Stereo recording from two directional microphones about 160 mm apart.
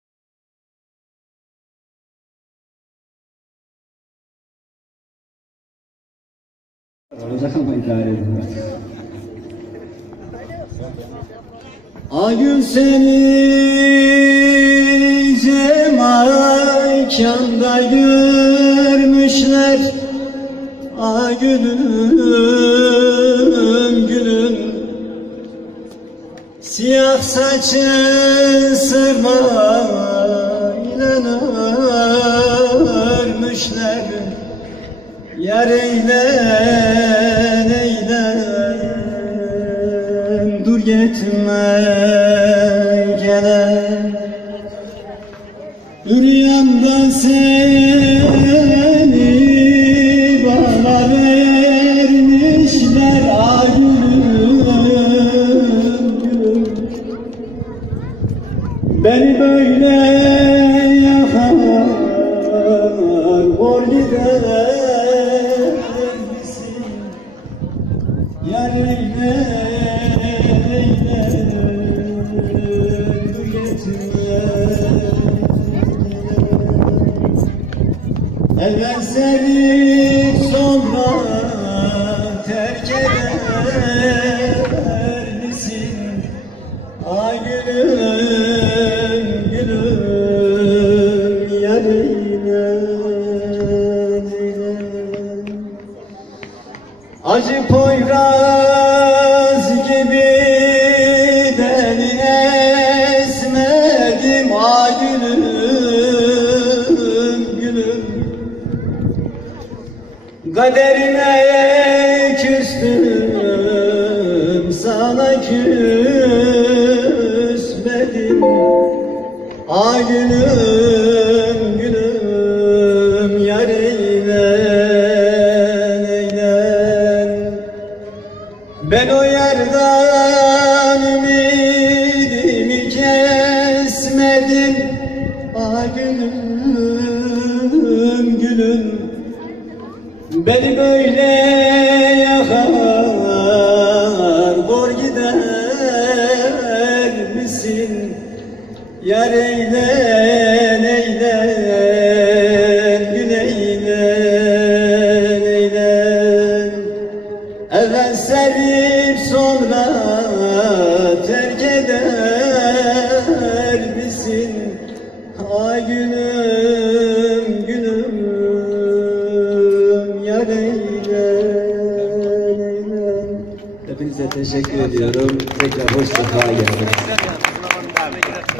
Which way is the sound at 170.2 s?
5° left (ahead or behind).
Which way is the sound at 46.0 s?
35° right (ahead or behind).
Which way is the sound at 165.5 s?
10° left (ahead or behind).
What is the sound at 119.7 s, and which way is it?
Music, centre (ahead or behind).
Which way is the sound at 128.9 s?
5° left (ahead or behind).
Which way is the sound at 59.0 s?
15° left (ahead or behind).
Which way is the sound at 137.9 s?
20° left (ahead or behind).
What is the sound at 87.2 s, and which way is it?
Music, 10° left (ahead or behind).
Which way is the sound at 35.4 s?
20° left (ahead or behind).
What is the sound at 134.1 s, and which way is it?
Speech, 5° left (ahead or behind).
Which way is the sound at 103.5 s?
10° left (ahead or behind).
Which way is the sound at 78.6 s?
60° left (ahead or behind).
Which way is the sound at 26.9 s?
15° left (ahead or behind).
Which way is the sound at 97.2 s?
5° left (ahead or behind).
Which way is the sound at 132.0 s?
35° left (ahead or behind).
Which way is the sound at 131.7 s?
15° left (ahead or behind).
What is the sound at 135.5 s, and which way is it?
Music, 5° left (ahead or behind).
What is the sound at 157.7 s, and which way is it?
Music, 5° left (ahead or behind).